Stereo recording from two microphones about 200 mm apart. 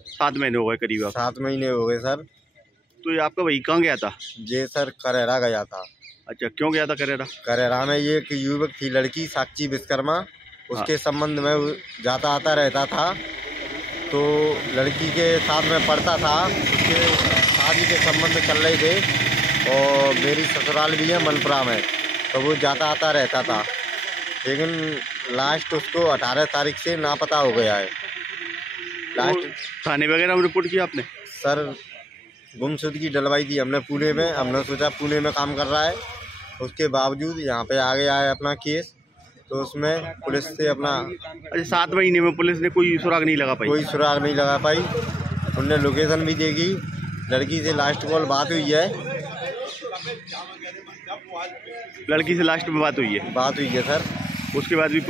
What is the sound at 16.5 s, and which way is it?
Speech, 50° right (ahead or behind).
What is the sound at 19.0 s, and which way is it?
Vehicle, 55° left (ahead or behind).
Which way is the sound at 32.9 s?
5° left (ahead or behind).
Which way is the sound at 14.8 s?
5° left (ahead or behind).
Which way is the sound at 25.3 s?
5° left (ahead or behind).